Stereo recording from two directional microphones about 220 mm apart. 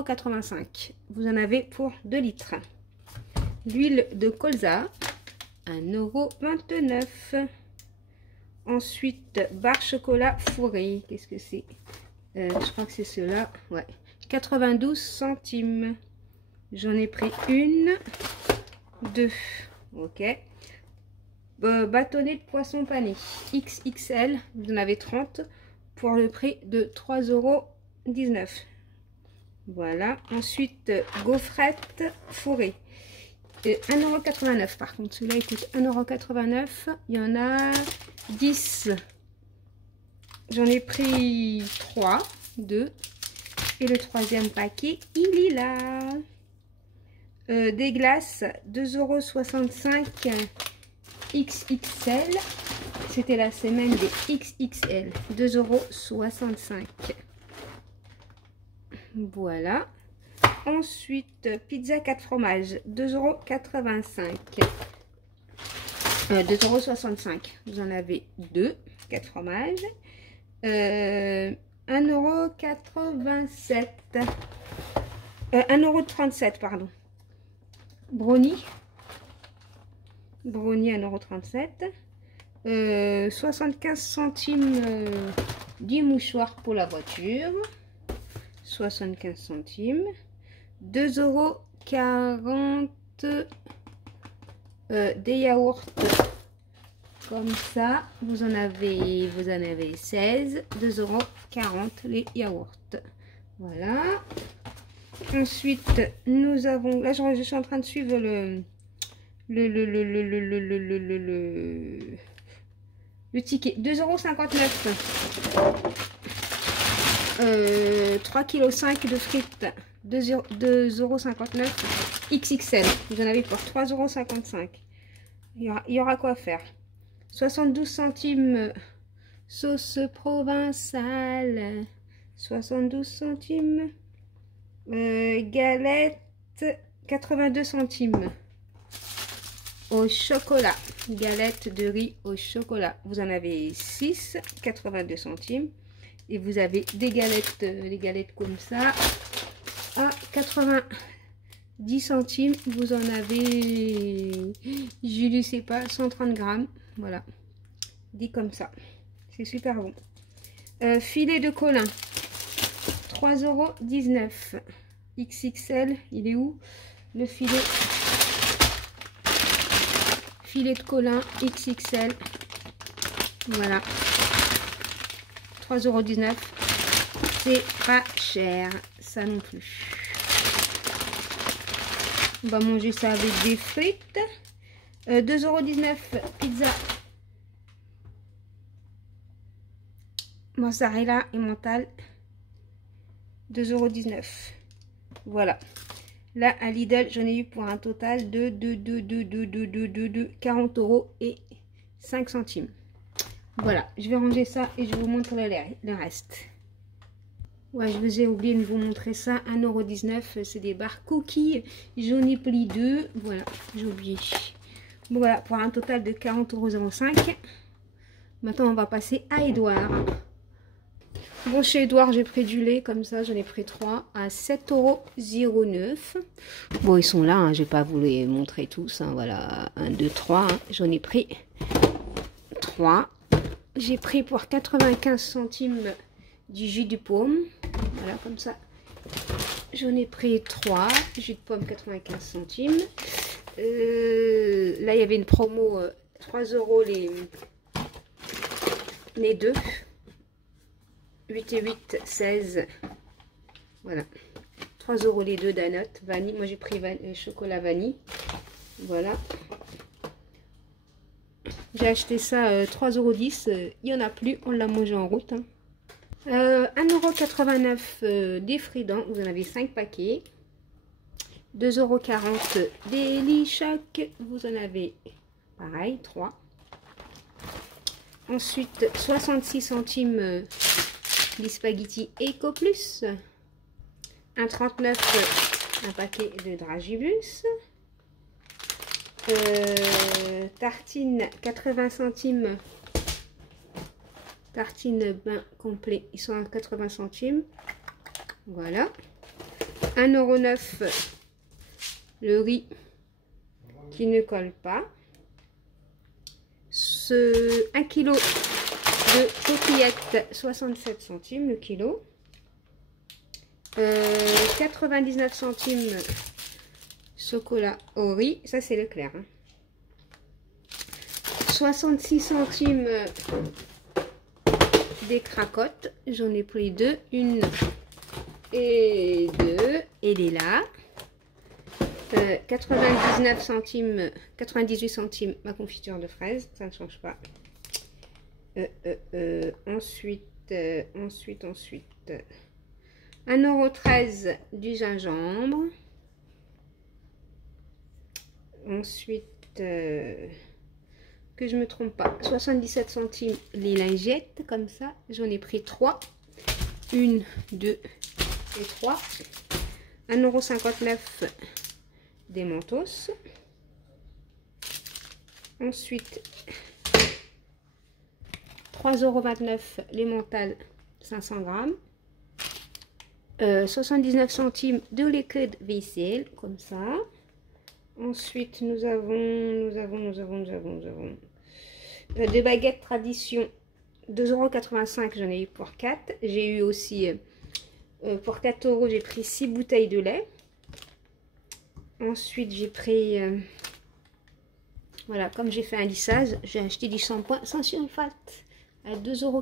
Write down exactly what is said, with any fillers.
quatre-vingt-cinq. Vous en avez pour deux litres. L'huile de colza, un euro vingt-neuf. Ensuite, barre chocolat fourré. Qu'est-ce que c'est? euh, Je crois que c'est cela. Ouais. quatre-vingt-douze centimes. J'en ai pris une, deux. Ok. Euh, bâtonnet de poisson pané X X L. Vous en avez trente pour le prix de trois euros dix-neuf. Voilà. Ensuite, gaufrettes fourrées. un euro quatre-vingt-neuf. Par contre, celui-là, il coûte un euro quatre-vingt-neuf. Il y en a dix. J'en ai pris trois, deux. Et le troisième paquet, il est là. Euh, des glaces, deux euros soixante-cinq X X L. C'était la semaine des X X L. deux euros soixante-cinq. Voilà. Ensuite, pizza quatre fromages, deux euros quatre-vingt-cinq. Euh, deux euros soixante-cinq. Vous en avez deux, quatre fromages. Euh, un euro quatre-vingt-sept. Euh, un euro trente-sept, pardon. Brownie. Brownie, un euro trente-sept. Euh, soixante-quinze centimes euh, dix mouchoirs pour la voiture. soixante-quinze centimes. deux euros quarante euh, des yaourts comme ça. Vous en avez, vous en avez seize. deux euros quarante les yaourts. Voilà. Ensuite, nous avons... Là, je, je suis en train de suivre le... Le, le, le, le, le, le, le, le, le, le, le ticket. deux euros cinquante-neuf. Euh, trois virgule cinq kilos de frites. deux euros cinquante-neuf. X X L. Vous en avez pour trois euros cinquante-cinq. Il y aura, il y aura quoi faire. soixante-douze centimes sauce provençale. soixante-douze centimes. Euh, galette. quatre-vingt-deux centimes. Au chocolat. Galette de riz au chocolat. Vous en avez six. quatre-vingt-deux centimes. Et vous avez des galettes, des galettes comme ça. À quatre-vingt-dix centimes. Vous en avez, je ne sais pas, cent trente grammes. Voilà. Dit comme ça. C'est super bon. Euh, filet de colin. trois euros dix-neuf. X X L. Il est où? Le filet. Filet de colin X X L. Voilà. trois euros dix-neuf. C'est pas cher. Ça non plus. On va manger ça avec des frites. Euh, deux euros dix-neuf. Pizza. Mozzarella et mental. deux euros dix-neuf. Voilà. Là, à Lidl, j'en ai eu pour un total de, de, de, de, de, de, de, de, de quarante euros et cinq centimes. Voilà, je vais ranger ça et je vous montre le, le reste. Ouais, je vous ai oublié de vous montrer ça. un euro dix-neuf, c'est des barres cookies. J'en ai pris deux. Voilà, j'ai oublié. Bon, voilà, pour un total de quarante euros cinq. Maintenant, on va passer à Edouard. Bon, chez Edouard, j'ai pris du lait, comme ça, j'en ai pris trois à sept euros zéro neuf. Bon, ils sont là, hein, je vais pas vous les montrer tous. Hein, voilà, un, deux, trois. Hein, j'en ai pris trois. J'ai pris pour quatre-vingt-quinze centimes du jus de pomme. Voilà, comme ça. J'en ai pris trois. Jus de pomme, quatre-vingt-quinze centimes. Euh, là, il y avait une promo, euh, trois euros les, les deux. huit et huit, seize. Voilà. trois euros les deux donuts. Vanille. Moi, j'ai pris vanille, chocolat vanille. Voilà. J'ai acheté ça euh, trois euros dix. Il n'y en a plus. On l'a mangé en route. Hein. Euh, un euro quatre-vingt-neuf euh, des Fridans. Vous en avez cinq paquets. deux euros quarante des Lichac. Vous en avez pareil, trois. Ensuite, soixante-six centimes euh, les spaghettis Eco Plus. un euro trente-neuf un paquet de Dragibus. Euh, tartine quatre-vingts centimes. Tartine bain complet. Ils sont à quatre-vingts centimes. Voilà. un euro neuf le riz qui ne colle pas. Ce un kilo de coquillettes, soixante-sept centimes le kilo. Euh, quatre-vingt-dix-neuf centimes chocolat au riz. Ça, c'est Leclerc. Hein. soixante-six centimes des cracottes. J'en ai pris deux. Une et deux. Et les là. Euh, quatre-vingt-dix-neuf centimes, quatre-vingt-dix-huit centimes ma confiture de fraises, ça ne change pas. Euh, euh, euh, ensuite, euh, ensuite, ensuite, euh, un euro treize du gingembre. Ensuite, euh, que je me trompe pas, soixante-dix-sept centimes les lingettes, comme ça, j'en ai pris trois. Une, deux et trois. un euro cinquante-neuf des Mentos. Ensuite, trois euros vingt-neuf les mentales cinq cents grammes. Euh, soixante-dix-neuf centimes de liquide vaisselle, comme ça. Ensuite, nous avons, nous avons, nous avons, nous avons, nous avons euh, des baguettes tradition, deux euros quatre-vingt-cinq, j'en ai eu pour quatre. J'ai eu aussi, euh, pour quatre euros, j'ai pris six bouteilles de lait. Ensuite, j'ai pris, euh, voilà, comme j'ai fait un lissage, j'ai acheté du shampoing sans sulfate à deux euros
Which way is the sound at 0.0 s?
40° right (ahead or behind).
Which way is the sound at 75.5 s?
40° right (ahead or behind).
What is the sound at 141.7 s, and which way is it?
Speech, 50° right (ahead or behind).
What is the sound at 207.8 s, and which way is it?
Speech, 45° right (ahead or behind).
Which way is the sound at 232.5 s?
55° right (ahead or behind).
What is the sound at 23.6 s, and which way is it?
Speech, 45° right (ahead or behind).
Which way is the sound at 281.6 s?
40° right (ahead or behind).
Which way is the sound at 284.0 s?
40° right (ahead or behind).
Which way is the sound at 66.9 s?
50° right (ahead or behind).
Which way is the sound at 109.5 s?
40° right (ahead or behind).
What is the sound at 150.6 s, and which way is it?
Speech, 50° right (ahead or behind).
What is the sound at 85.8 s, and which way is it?
Speech, 50° right (ahead or behind).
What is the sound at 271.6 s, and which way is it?
Speech, 45° right (ahead or behind).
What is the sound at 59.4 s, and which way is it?
Speech, 40° right (ahead or behind).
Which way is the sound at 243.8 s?
45° right (ahead or behind).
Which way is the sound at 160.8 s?
40° right (ahead or behind).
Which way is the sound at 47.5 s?
40° right (ahead or behind).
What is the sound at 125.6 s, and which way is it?
Music, 40° right (ahead or behind).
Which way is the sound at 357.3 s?
50° right (ahead or behind).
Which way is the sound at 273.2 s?
45° right (ahead or behind).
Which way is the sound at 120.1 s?
45° right (ahead or behind).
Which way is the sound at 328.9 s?
45° right (ahead or behind).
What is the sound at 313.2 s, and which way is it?
Finger snapping, 45° right (ahead or behind).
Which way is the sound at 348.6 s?
40° right (ahead or behind).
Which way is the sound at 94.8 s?
40° right (ahead or behind).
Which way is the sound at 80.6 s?
40° right (ahead or behind).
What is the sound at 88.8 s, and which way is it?
Speech, 40° right (ahead or behind).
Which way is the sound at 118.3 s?
45° right (ahead or behind).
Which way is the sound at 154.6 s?
45° right (ahead or behind).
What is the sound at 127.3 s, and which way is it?
Speech, 45° right (ahead or behind).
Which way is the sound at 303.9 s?
35° right (ahead or behind).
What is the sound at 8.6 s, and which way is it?
A woman's voice, 40° right (ahead or behind).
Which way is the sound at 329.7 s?
50° right (ahead or behind).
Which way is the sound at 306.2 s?
35° right (ahead or behind).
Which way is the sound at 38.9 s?
55° right (ahead or behind).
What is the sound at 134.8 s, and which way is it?
Speech, 40° right (ahead or behind).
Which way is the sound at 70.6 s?
40° right (ahead or behind).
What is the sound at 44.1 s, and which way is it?
Speech, 50° right (ahead or behind).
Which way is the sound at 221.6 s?
40° right (ahead or behind).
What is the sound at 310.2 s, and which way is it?
Speech, 40° right (ahead or behind).